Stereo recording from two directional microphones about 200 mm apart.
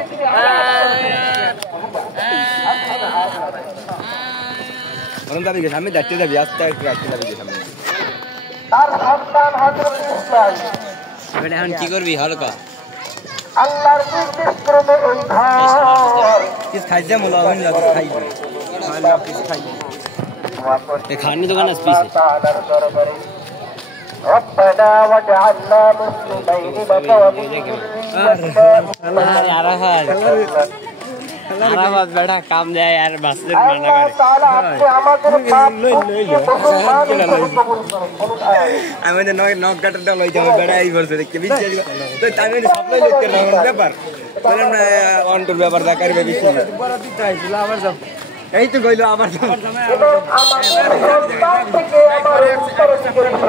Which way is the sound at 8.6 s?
15° left (ahead or behind).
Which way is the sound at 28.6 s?
10° left (ahead or behind).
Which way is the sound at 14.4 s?
5° left (ahead or behind).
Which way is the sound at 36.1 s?
30° left (ahead or behind).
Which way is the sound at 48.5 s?
60° right (ahead or behind).